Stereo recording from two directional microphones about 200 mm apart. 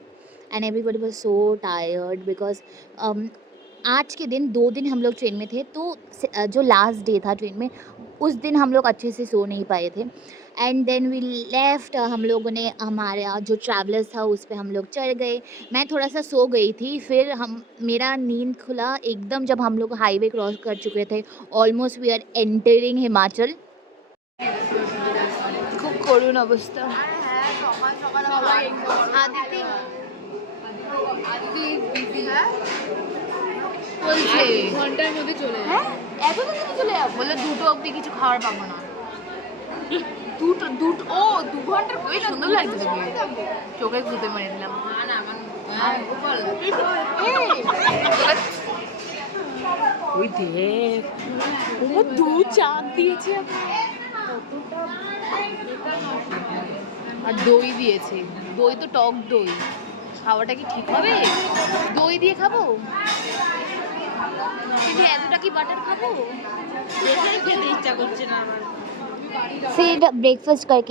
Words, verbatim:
And everybody was so tired because आज के दिन दो दिन हम लोग ट्रेन में थे, तो जो लास्ट डे था ट्रेन में उस दिन हम लोग अच्छे से सो नहीं पाए थे. And then we left. हम लोगों ने हमारा जो ट्रैवलर्स था उस पर हम लोग चढ़ गए. मैं थोड़ा सा सो गई थी, फिर हम मेरा नींद खुला एकदम जब हम लोग हाईवे क्रॉस कर चुके थे. Almost we are entering Himachal. खूब করুণ অবস্থা. আদিতি আদিতি বলছে ঘন্টার মধ্যে চলে যায়. হ্যাঁ এত তাড়াতাড়ি চলে যাবো বলে দুটো অবধি কিছু খাবার পাবো না. দুটো দুটো ও দু ঘন্টার খুবই সুন্দর লাগছে. চোখে ঘুরতে মেরে দিলাম. ওই দেখ ও দু চাঁদ দিয়েছে আর দই দিয়েছে. দই তো টক দই. খাওয়াটা কি ঠিক হবে? দই দিয়ে খাবো কিন্তু এতটা কি বাটার খাবো? খেতে ইচ্ছা করছে না আমার. फिर ब्रेकफास्ट करके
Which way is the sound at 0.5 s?
15° right (ahead or behind).